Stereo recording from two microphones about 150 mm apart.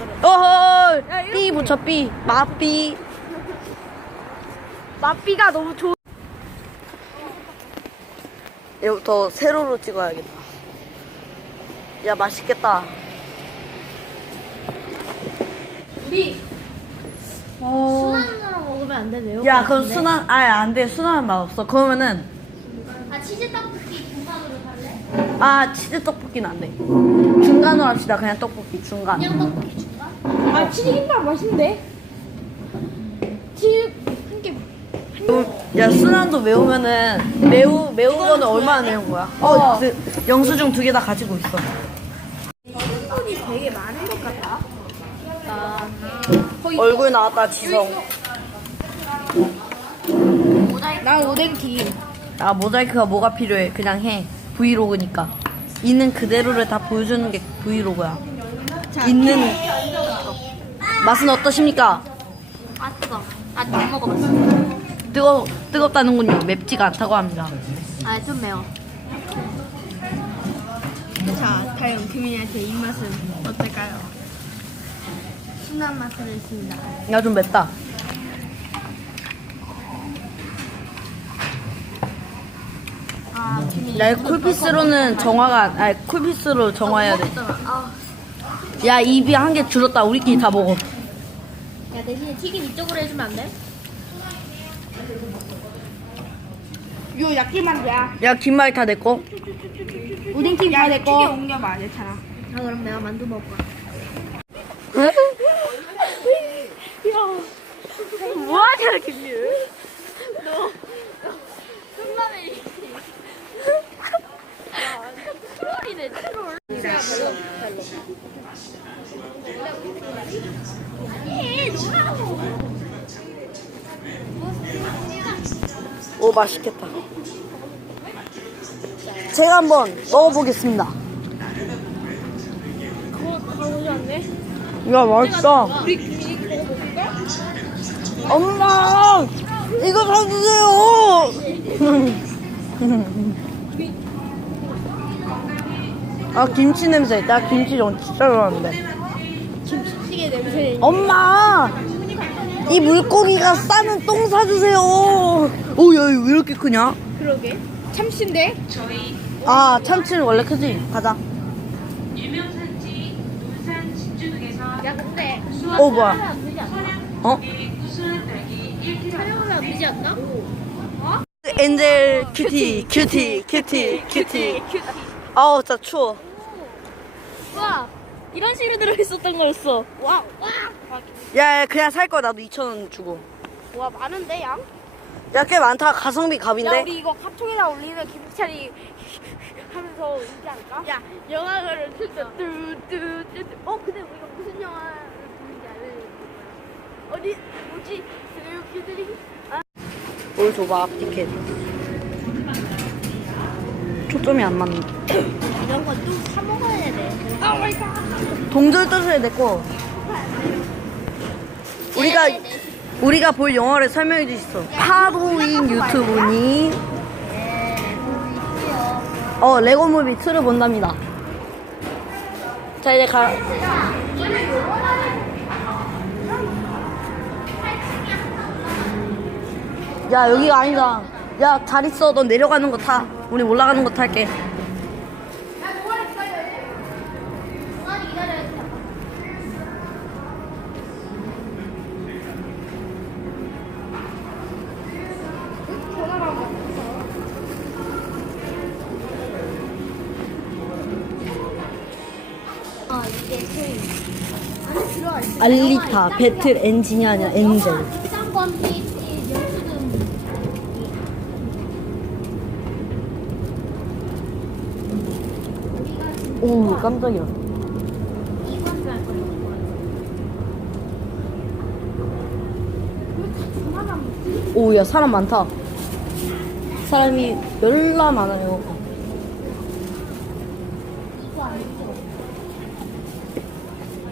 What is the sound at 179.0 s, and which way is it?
Speech, 80° left.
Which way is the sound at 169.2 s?
80° left.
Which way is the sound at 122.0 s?
80° left.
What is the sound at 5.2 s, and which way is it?
Speech, centre (ahead or behind).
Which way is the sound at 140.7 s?
10° left (ahead or behind).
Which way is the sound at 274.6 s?
25° left (ahead or behind).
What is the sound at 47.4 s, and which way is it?
Speech, 15° right (ahead or behind).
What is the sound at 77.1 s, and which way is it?
Speech, 5° left (ahead or behind).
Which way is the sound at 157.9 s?
75° left (ahead or behind).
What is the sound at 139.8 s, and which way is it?
Music, 35° left (ahead or behind).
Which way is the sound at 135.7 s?
70° left (ahead or behind).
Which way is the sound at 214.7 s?
10° left (ahead or behind).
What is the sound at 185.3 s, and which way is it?
Speech, 15° left (ahead or behind).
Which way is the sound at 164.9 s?
75° left (ahead or behind).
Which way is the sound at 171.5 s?
5° right (ahead or behind).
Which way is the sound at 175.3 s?
30° left (ahead or behind).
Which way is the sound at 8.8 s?
10° left (ahead or behind).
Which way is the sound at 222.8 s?
35° left (ahead or behind).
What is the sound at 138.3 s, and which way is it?
Speech, 25° left (ahead or behind).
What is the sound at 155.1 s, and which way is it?
Speech, 15° left (ahead or behind).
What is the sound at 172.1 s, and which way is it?
Speech, 10° left (ahead or behind).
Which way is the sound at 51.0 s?
60° right (ahead or behind).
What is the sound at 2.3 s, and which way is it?
Speech, 30° left (ahead or behind).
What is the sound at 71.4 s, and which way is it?
A woman's voice, 50° left (ahead or behind).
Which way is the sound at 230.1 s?
20° left (ahead or behind).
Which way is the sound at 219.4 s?
20° left (ahead or behind).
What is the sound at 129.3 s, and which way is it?
Speech, 20° left (ahead or behind).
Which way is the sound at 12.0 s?
5° right (ahead or behind).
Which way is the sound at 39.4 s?
15° left (ahead or behind).